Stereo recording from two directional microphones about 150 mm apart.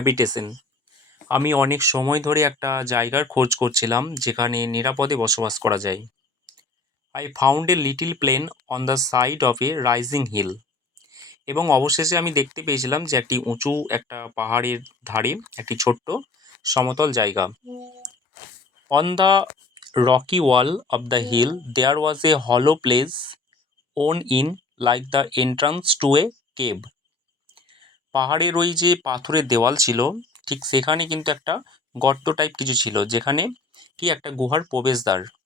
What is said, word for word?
Habitation. আমি অনেক সময় ধরে একটা জায়গার খোঁজ করছিলাম যেখানে নিরাপদে বসবাস করা যায়। I found a little plane on the side of a rising hill. এবং অবশেষে আমি দেখতে পেয়েছিলাম যে একটি উঁচু একটা পাহাড়ের ধারে একটি ছোট্ট সমতল জায়গা। On the Rocky wall of the hill দেয়ার ওয়াজ এ হলো place on in like the entrance two A cave. পাহাড়ের ওই যে পাথরের দেওয়াল ছিল ঠিক সেখানে কিন্তু একটা গর্ত টাইপ কিছু ছিল, যেখানে কি একটা গুহার প্রবেশদ্বার।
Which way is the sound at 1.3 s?
15° right (ahead or behind).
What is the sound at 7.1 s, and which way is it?
Speech, 20° right (ahead or behind).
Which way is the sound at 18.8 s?
30° right (ahead or behind).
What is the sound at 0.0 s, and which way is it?
Speech, 20° right (ahead or behind).